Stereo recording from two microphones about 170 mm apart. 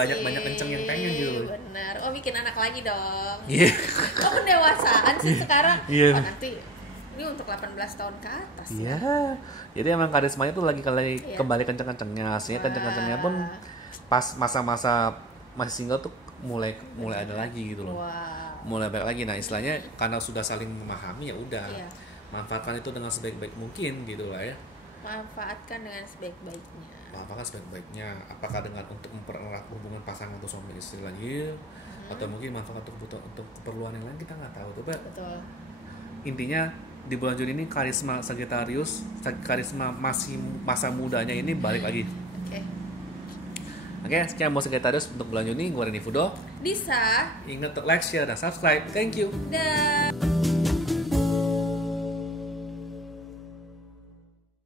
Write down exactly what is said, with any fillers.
banyak-banyak kenceng yang pengen gitu. Benar. Oh bikin anak lagi dong. Iya. Yeah. Oh pendewasaan sih sekarang. Iya. Yeah. Oh nanti ini untuk delapan belas tahun ke atas. Iya. Yeah. Jadi emang karismanya tuh lagi kembali yeah. kembali kenceng-kencengnya. Aslinya kenceng-kencengnya pun pas masa-masa masih single tuh mulai mulai ada lagi gitu loh. Wow. Mulai baik lagi. Nah istilahnya karena sudah saling memahami ya udah. Yeah. Manfaatkan itu dengan sebaik-baik mungkin gitu lah ya. Manfaatkan dengan sebaik-baiknya. Manfaatkan sebaik-baiknya. Apakah dengan untuk mempererat hubungan pasangan atau suami istri lagi, hmm. atau mungkin manfaat untuk untuk keperluan yang lain kita nggak tahu. Coba. Betul. Intinya di bulan Juni ini karisma Sagittarius, karisma masih masa mudanya ini balik lagi. Oke. Okay. Oke, okay, sekian buat Sagittarius untuk bulan Juni. Gue Reni Fudo. Bisa. Ingat untuk like, share, dan subscribe. Thank you. Dah.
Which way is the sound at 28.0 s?
90° left.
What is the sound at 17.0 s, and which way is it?
Speech, 35° left (ahead or behind).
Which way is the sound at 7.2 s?
65° left (ahead or behind).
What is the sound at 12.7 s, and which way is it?
A woman's voice, 55° left (ahead or behind).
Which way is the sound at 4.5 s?
55° left (ahead or behind).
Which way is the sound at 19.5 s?
65° left (ahead or behind).